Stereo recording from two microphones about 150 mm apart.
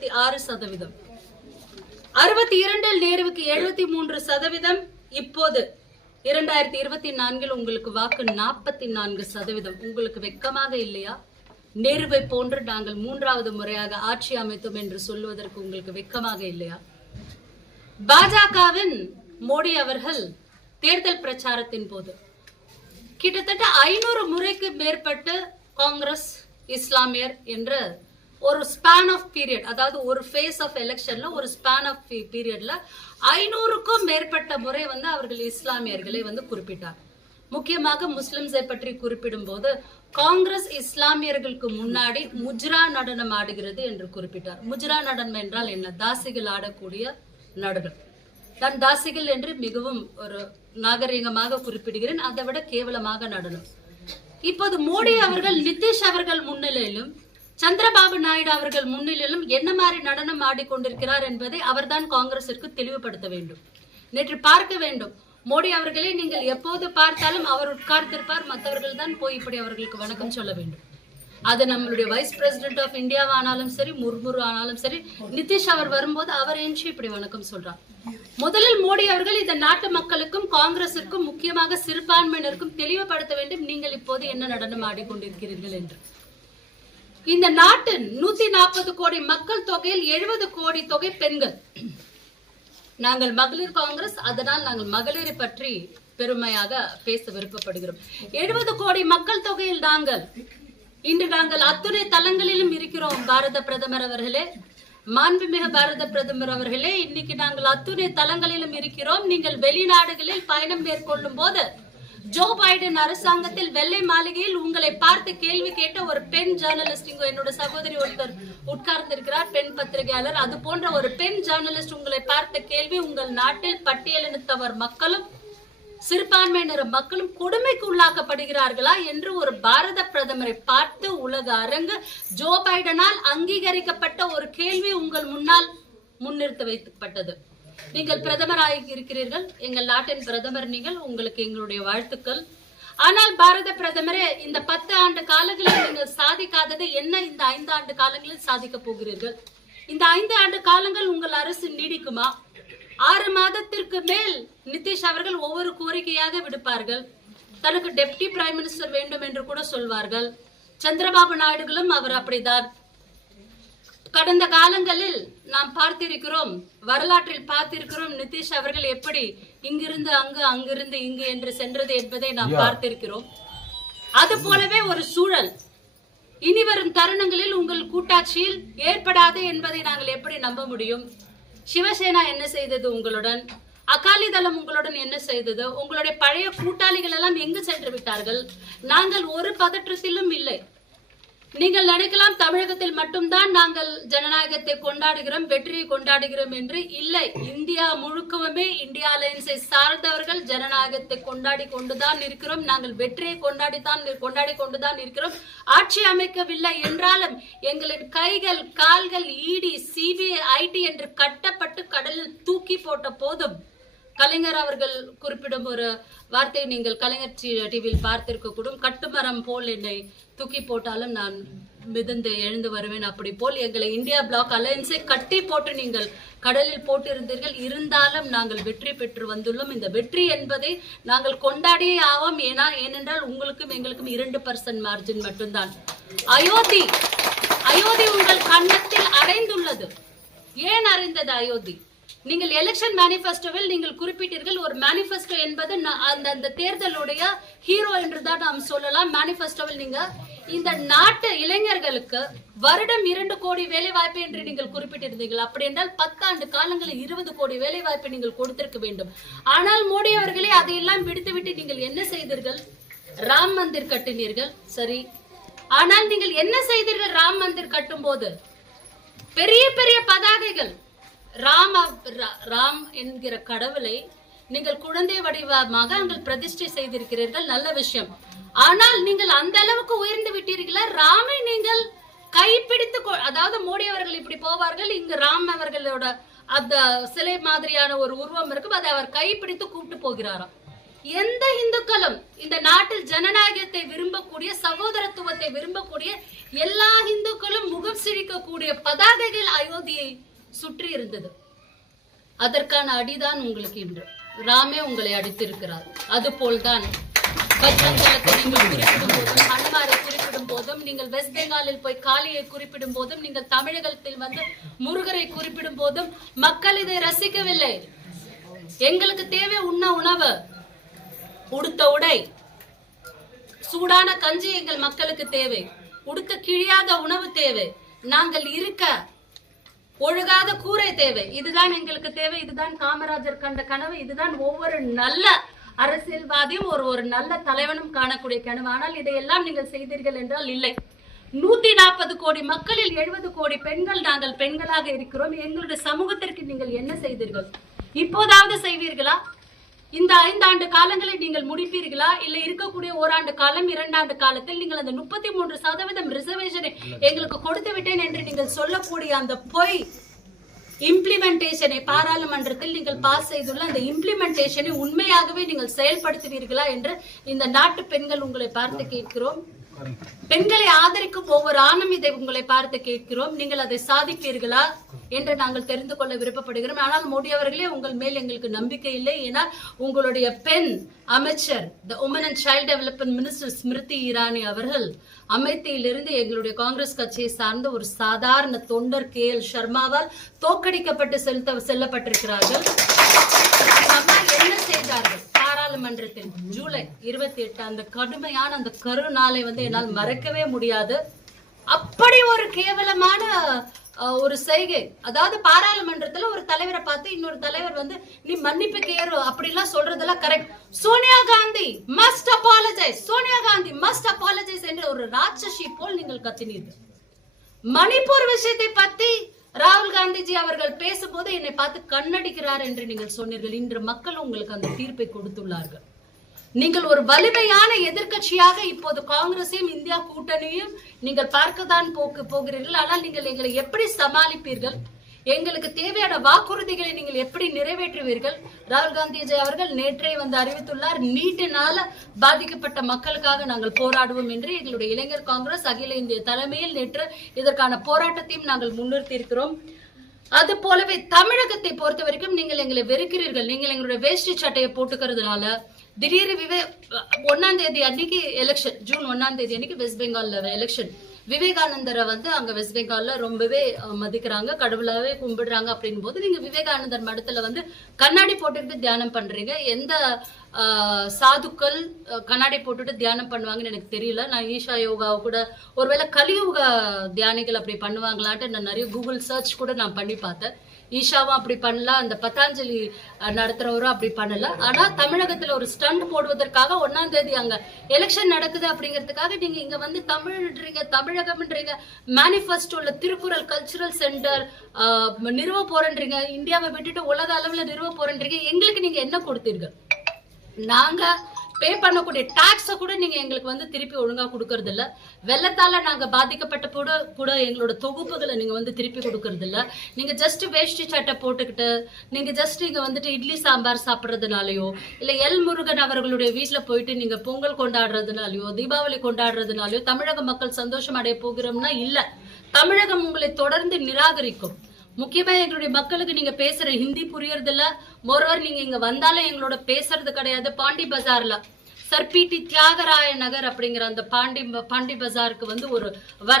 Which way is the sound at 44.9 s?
10° left (ahead or behind).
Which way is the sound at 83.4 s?
55° left (ahead or behind).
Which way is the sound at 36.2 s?
10° left (ahead or behind).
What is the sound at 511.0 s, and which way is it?
A woman's voice, 20° left (ahead or behind).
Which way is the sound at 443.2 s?
15° left (ahead or behind).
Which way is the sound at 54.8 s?
5° left (ahead or behind).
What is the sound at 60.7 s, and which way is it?
A woman's voice, 10° left (ahead or behind).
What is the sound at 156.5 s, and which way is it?
A woman's voice, 10° left (ahead or behind).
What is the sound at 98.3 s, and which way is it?
A woman's voice, 10° left (ahead or behind).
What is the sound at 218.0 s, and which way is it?
A woman's voice, 10° left (ahead or behind).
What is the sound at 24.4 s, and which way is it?
A woman's voice, 15° left (ahead or behind).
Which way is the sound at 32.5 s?
10° left (ahead or behind).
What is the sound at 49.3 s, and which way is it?
A woman's voice, 15° left (ahead or behind).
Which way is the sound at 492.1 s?
15° left (ahead or behind).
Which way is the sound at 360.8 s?
15° left (ahead or behind).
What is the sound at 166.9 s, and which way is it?
A woman's voice, 10° left (ahead or behind).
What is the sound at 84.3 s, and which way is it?
A woman's voice, 10° left (ahead or behind).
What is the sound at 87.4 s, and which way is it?
A woman's voice, 10° left (ahead or behind).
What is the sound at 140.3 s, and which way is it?
A woman's voice, 15° left (ahead or behind).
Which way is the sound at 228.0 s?
10° left (ahead or behind).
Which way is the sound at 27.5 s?
10° left (ahead or behind).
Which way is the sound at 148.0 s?
10° left (ahead or behind).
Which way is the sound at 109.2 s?
50° left (ahead or behind).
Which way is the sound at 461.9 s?
20° left (ahead or behind).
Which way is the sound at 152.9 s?
10° left (ahead or behind).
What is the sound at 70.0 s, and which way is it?
A woman's voice, 10° left (ahead or behind).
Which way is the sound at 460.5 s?
65° left (ahead or behind).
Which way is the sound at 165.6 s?
10° left (ahead or behind).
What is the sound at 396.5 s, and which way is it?
A woman's voice, 15° left (ahead or behind).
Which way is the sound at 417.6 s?
15° left (ahead or behind).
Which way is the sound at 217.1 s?
55° left (ahead or behind).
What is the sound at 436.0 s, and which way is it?
A woman's voice, 15° left (ahead or behind).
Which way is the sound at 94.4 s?
15° left (ahead or behind).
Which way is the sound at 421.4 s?
15° left (ahead or behind).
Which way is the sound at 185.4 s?
10° left (ahead or behind).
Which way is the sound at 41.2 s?
10° left (ahead or behind).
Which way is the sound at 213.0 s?
10° left (ahead or behind).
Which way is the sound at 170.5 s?
10° left (ahead or behind).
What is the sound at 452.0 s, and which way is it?
A woman's voice, 15° left (ahead or behind).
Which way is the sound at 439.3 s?
15° left (ahead or behind).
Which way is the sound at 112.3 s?
10° left (ahead or behind).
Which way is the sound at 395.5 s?
15° left (ahead or behind).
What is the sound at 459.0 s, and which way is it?
A woman's voice, 20° left (ahead or behind).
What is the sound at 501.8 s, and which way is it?
A woman's voice, 15° left (ahead or behind).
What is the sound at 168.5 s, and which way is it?
A woman's voice, 10° left (ahead or behind).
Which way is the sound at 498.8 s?
15° left (ahead or behind).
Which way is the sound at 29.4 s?
10° left (ahead or behind).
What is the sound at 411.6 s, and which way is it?
A woman's voice, 10° left (ahead or behind).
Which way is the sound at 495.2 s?
20° left (ahead or behind).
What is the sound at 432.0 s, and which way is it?
A woman's voice, 15° left (ahead or behind).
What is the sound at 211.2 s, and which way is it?
A woman's voice, 10° left (ahead or behind).